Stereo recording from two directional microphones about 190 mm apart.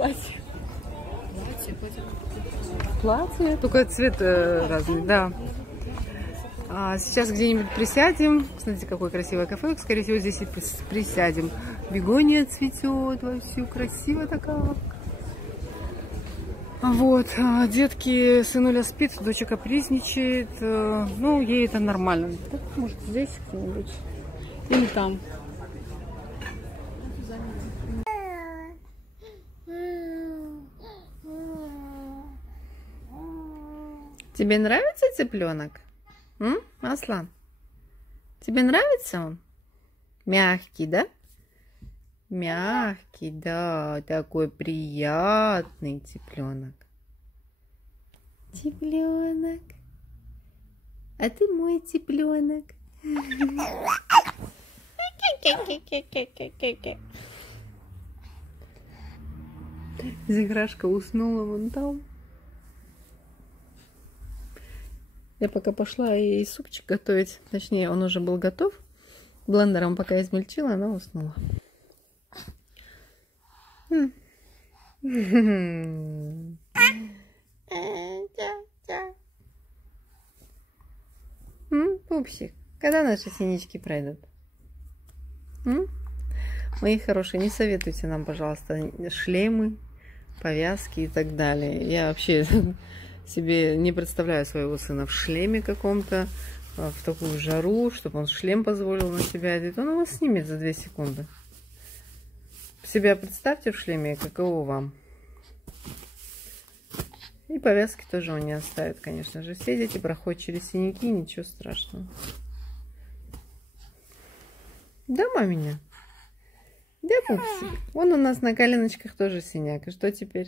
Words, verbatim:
Платье. Платье, платье. Платье, только цвет э, разный, да. А сейчас где-нибудь присядем. Смотрите, какое красивое кафе. Скорее всего, здесь и присядем. Бегония цветет, вообще красиво такая. Вот, детки, сынуля спит, дочка капризничает. Ну, ей это нормально. Может, здесь где-нибудь. Или там. Тебе нравится цыпленок? М? Аслан? Тебе нравится он? Мягкий, да? Мягкий, да. Такой приятный цыпленок. Цыпленок. А ты мой цыпленок. Зиграшка уснула вон там. Я пока пошла ей супчик готовить. Точнее, он уже был готов. Блендером пока измельчила, она уснула. Пупсик, когда наши синички пройдут? М? Мои хорошие, не советуйте нам, пожалуйста, шлемы, повязки и так далее. Я вообще себе не представляю своего сына в шлеме каком-то, в такую жару, чтобы он шлем позволил на себя одеть. Он его снимет за две секунды. Себя представьте в шлеме, каково вам. И повязки тоже он не оставит, конечно же. Все дети проходят через синяки, ничего страшного. Да, маминя? Да, пупсик? Вон у нас на коленочках тоже синяк. И что теперь?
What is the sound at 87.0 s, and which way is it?
Speech, centre (ahead or behind).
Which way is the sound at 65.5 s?
45° left (ahead or behind).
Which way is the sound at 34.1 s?
20° left (ahead or behind).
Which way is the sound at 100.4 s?
10° left (ahead or behind).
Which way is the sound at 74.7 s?
5° left (ahead or behind).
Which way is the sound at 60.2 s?
15° left (ahead or behind).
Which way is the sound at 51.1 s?
50° left (ahead or behind).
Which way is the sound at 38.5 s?
15° left (ahead or behind).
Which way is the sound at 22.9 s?
10° right (ahead or behind).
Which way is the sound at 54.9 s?
35° left (ahead or behind).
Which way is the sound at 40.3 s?
20° left (ahead or behind).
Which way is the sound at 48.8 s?
35° left (ahead or behind).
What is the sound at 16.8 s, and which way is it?
A woman's voice, 20° left (ahead or behind).